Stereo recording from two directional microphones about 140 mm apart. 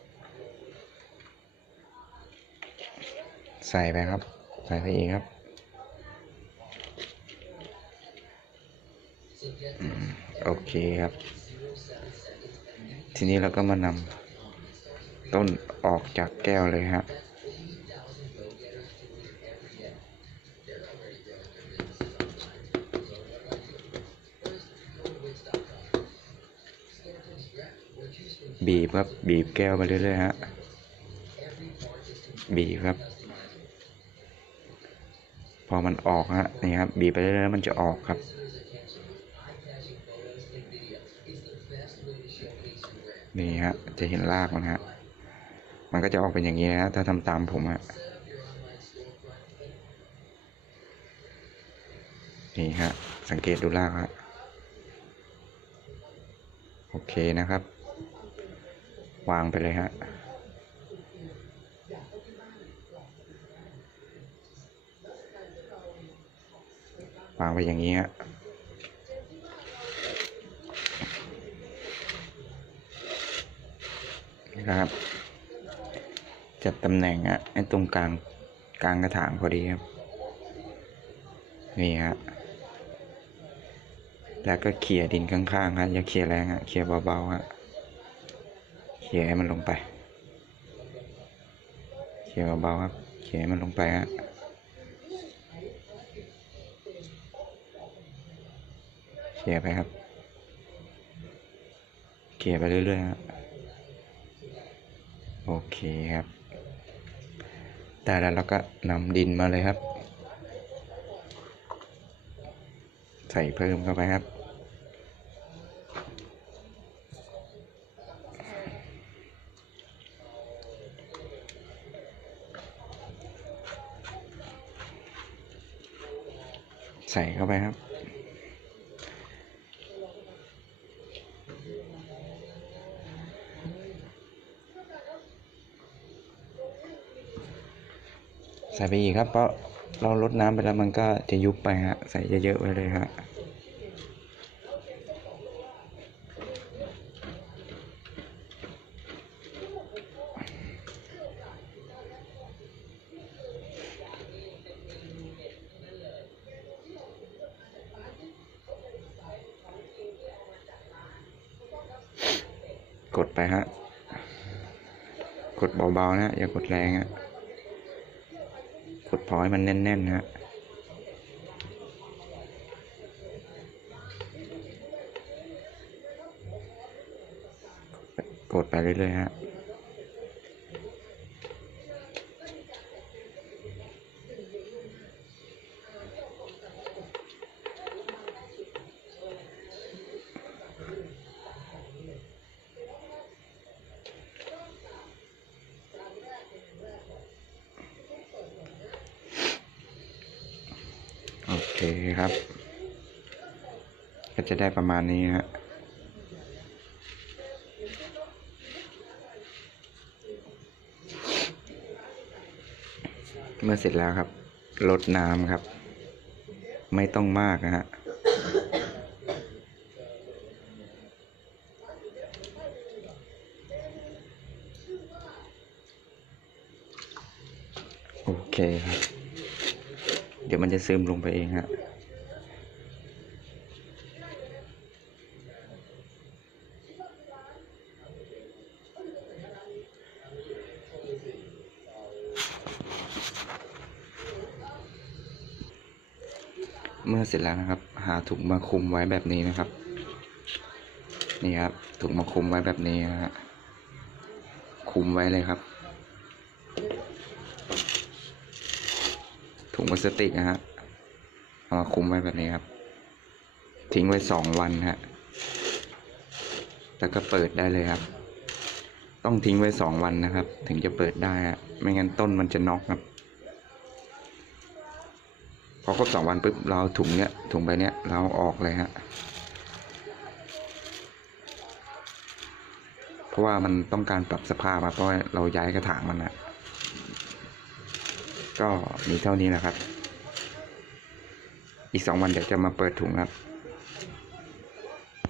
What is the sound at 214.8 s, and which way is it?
Speech, 5° right (ahead or behind).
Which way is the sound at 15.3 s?
10° right (ahead or behind).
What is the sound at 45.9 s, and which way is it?
Speech, 10° right (ahead or behind).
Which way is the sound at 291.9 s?
20° right (ahead or behind).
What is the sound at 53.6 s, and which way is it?
Speech, 15° right (ahead or behind).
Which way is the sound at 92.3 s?
10° right (ahead or behind).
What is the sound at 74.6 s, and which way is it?
Speech, 20° right (ahead or behind).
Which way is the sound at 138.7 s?
5° left (ahead or behind).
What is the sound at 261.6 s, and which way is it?
Speech, 20° right (ahead or behind).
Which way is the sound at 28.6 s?
5° right (ahead or behind).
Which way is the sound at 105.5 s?
Centre (ahead or behind).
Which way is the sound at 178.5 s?
Centre (ahead or behind).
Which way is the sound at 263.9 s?
25° right (ahead or behind).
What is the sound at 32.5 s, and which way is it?
Speech, centre (ahead or behind).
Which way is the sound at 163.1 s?
5° right (ahead or behind).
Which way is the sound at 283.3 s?
25° right (ahead or behind).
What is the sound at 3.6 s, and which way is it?
A man's voice, 5° left (ahead or behind).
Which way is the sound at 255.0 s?
20° right (ahead or behind).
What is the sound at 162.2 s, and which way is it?
Snort, 10° left (ahead or behind).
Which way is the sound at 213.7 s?
15° right (ahead or behind).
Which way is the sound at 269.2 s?
30° right (ahead or behind).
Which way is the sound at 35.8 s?
5° right (ahead or behind).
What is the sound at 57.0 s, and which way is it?
Speech, 10° right (ahead or behind).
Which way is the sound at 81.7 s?
15° right (ahead or behind).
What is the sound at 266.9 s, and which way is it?
Speech, 25° right (ahead or behind).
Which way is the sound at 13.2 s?
5° right (ahead or behind).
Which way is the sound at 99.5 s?
10° right (ahead or behind).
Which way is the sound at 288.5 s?
25° right (ahead or behind).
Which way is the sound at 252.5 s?
25° right (ahead or behind).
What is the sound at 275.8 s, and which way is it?
Speech, 20° right (ahead or behind).